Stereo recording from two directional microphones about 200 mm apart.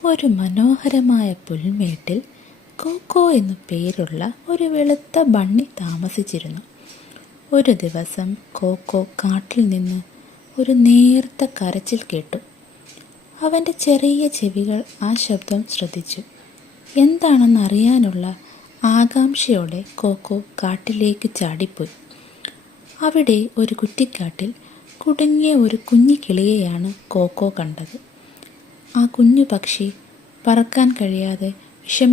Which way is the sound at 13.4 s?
35° left (ahead or behind).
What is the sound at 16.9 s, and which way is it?
Speech, 35° left (ahead or behind).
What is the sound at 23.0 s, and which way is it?
Speech, 35° left (ahead or behind).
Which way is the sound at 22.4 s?
35° left (ahead or behind).